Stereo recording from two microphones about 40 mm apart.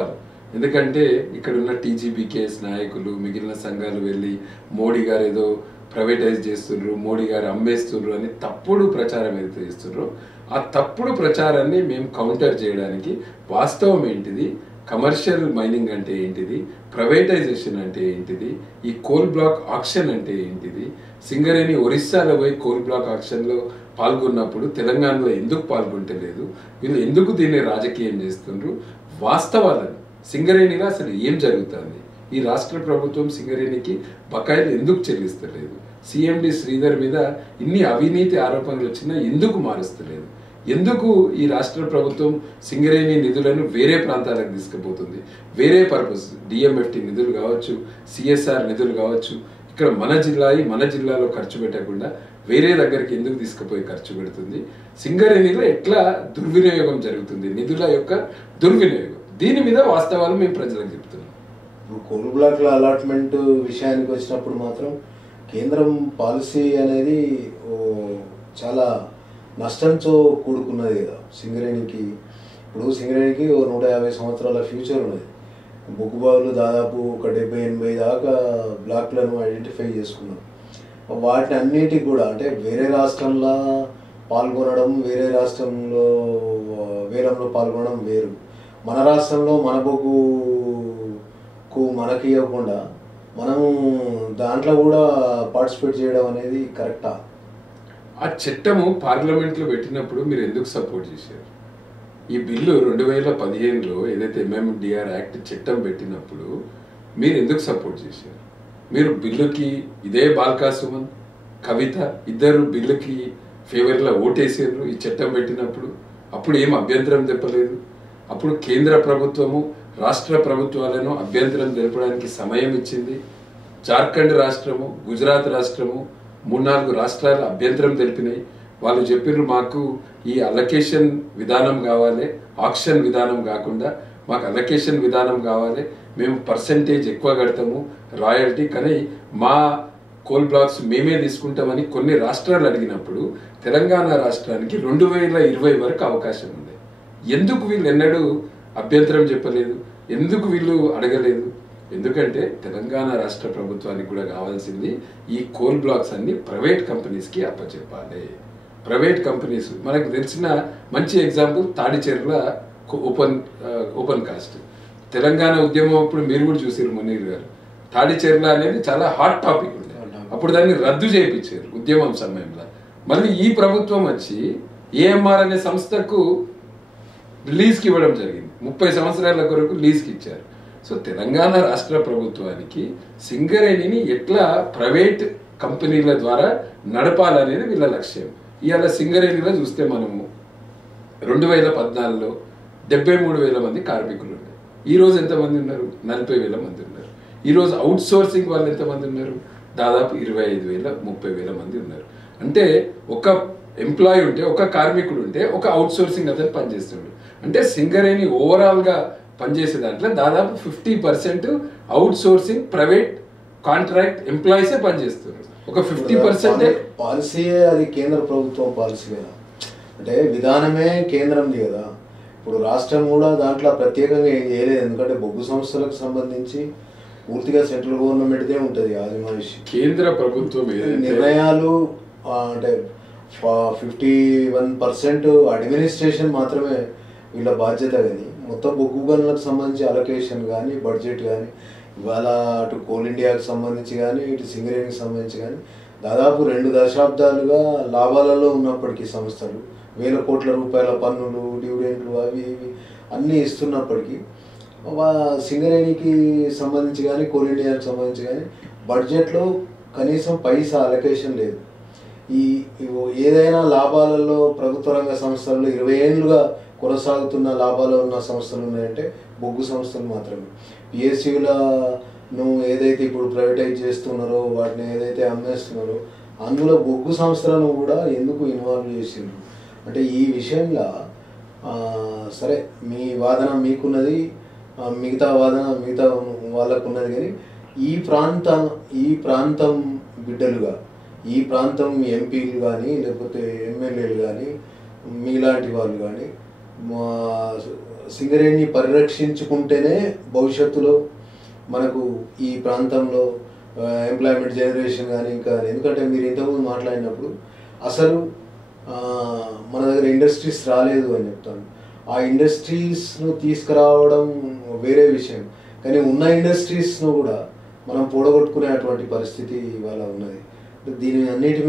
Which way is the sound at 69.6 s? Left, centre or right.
Centre.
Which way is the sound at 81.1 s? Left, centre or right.
Centre.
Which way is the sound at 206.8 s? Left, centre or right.
Centre.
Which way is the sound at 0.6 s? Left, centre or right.
Centre.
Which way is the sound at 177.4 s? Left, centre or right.
Centre.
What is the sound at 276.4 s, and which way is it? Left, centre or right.
A man's voice, centre.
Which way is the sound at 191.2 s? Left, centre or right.
Centre.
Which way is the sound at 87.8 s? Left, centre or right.
Centre.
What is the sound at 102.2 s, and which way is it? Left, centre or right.
A man's voice, centre.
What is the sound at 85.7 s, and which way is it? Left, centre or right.
Mantra, right.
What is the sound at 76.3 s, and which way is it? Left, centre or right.
Speech, centre.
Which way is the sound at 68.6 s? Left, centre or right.
Centre.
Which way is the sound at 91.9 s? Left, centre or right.
Centre.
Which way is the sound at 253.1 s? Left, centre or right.
Centre.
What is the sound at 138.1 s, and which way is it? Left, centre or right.
Speech, centre.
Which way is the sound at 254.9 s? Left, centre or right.
Centre.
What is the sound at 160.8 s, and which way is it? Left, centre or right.
Speech, centre.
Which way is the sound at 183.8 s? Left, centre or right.
Centre.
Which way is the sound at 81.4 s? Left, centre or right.
Centre.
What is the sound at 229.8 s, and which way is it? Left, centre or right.
A man's voice, centre.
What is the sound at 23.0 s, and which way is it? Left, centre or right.
A man's voice, centre.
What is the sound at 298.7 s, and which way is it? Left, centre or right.
A man's voice, centre.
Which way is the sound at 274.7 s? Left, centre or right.
Centre.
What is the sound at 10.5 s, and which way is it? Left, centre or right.
Speech, centre.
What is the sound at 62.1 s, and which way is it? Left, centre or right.
Speech, centre.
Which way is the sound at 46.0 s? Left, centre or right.
Centre.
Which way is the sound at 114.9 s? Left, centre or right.
Centre.